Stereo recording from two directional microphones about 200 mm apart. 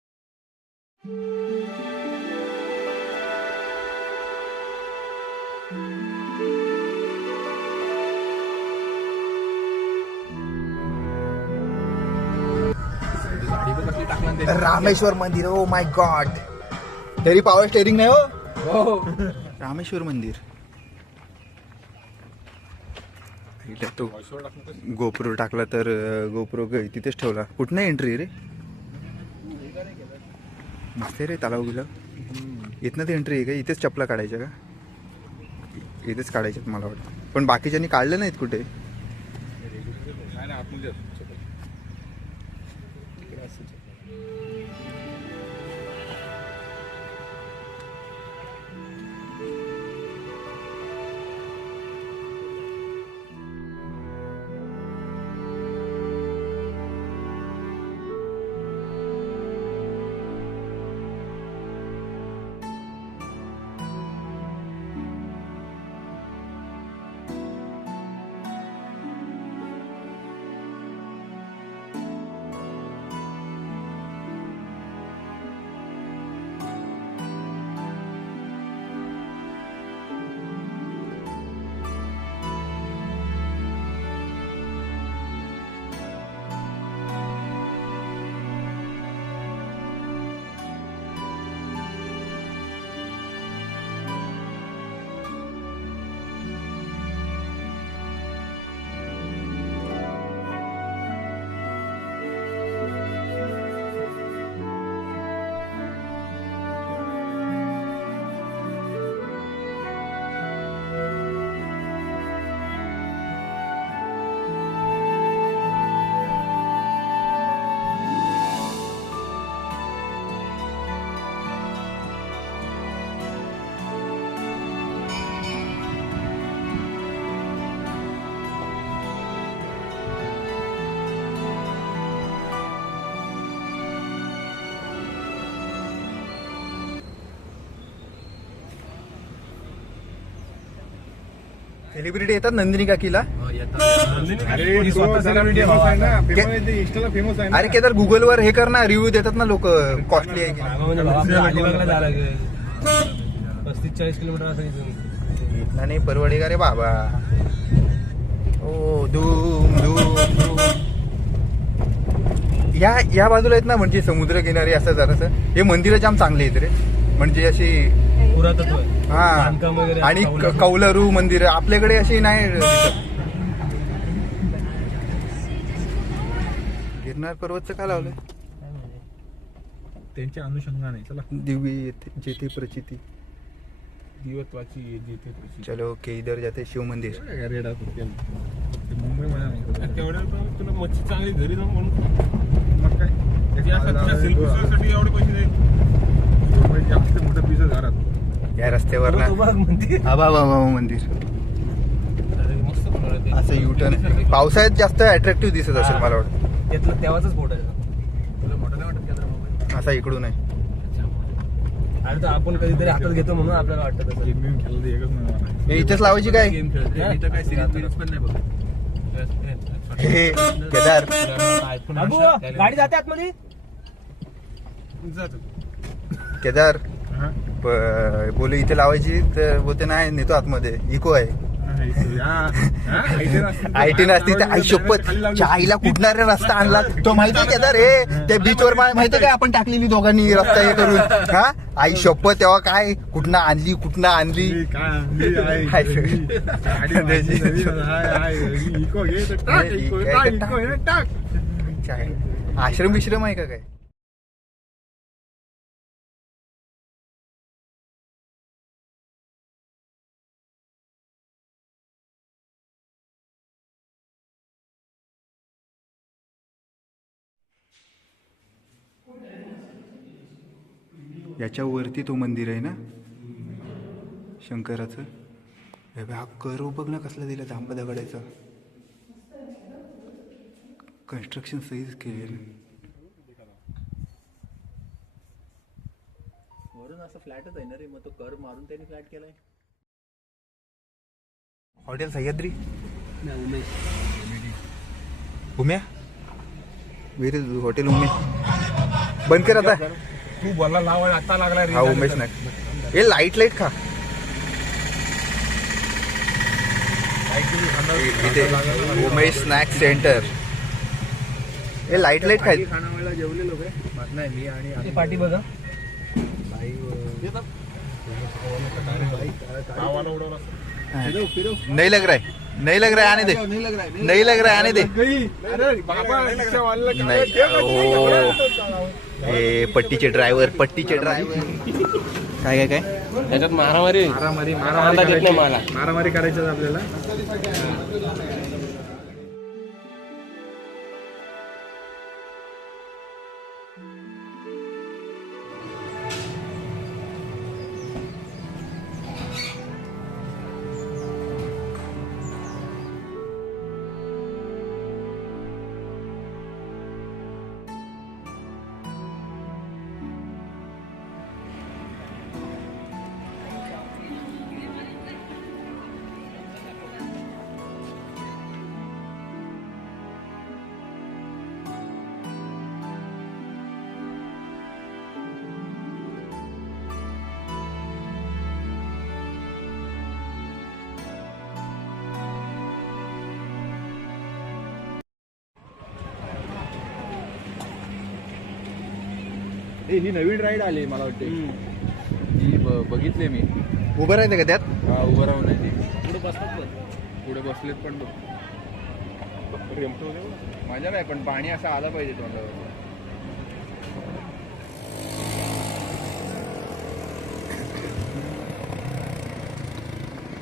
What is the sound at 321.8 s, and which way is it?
A man's voice, centre (ahead or behind).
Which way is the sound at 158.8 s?
10° left (ahead or behind).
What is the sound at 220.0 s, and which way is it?
A man's voice, 15° left (ahead or behind).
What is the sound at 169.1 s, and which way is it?
Speech, 10° left (ahead or behind).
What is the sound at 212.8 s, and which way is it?
Speech, 45° right (ahead or behind).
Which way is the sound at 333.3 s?
50° left (ahead or behind).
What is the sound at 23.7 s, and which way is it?
Speech, 15° left (ahead or behind).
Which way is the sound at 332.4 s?
5° left (ahead or behind).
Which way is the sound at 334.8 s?
35° left (ahead or behind).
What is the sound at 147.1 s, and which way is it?
Speech, 10° left (ahead or behind).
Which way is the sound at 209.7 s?
10° left (ahead or behind).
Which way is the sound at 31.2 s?
10° left (ahead or behind).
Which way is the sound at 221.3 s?
15° right (ahead or behind).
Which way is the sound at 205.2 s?
10° left (ahead or behind).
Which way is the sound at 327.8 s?
10° right (ahead or behind).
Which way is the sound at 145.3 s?
50° right (ahead or behind).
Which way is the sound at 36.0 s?
15° left (ahead or behind).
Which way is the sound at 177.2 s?
5° left (ahead or behind).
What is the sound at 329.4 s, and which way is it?
A man's voice, centre (ahead or behind).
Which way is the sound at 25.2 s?
15° left (ahead or behind).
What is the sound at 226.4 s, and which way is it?
A man's voice, 15° left (ahead or behind).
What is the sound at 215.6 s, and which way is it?
A man's voice, 25° left (ahead or behind).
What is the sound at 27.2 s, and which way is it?
Speech, 5° left (ahead or behind).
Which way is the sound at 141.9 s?
10° left (ahead or behind).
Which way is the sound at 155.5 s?
10° left (ahead or behind).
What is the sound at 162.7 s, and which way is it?
Speech, 5° left (ahead or behind).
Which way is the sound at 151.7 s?
50° right (ahead or behind).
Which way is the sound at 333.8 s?
25° left (ahead or behind).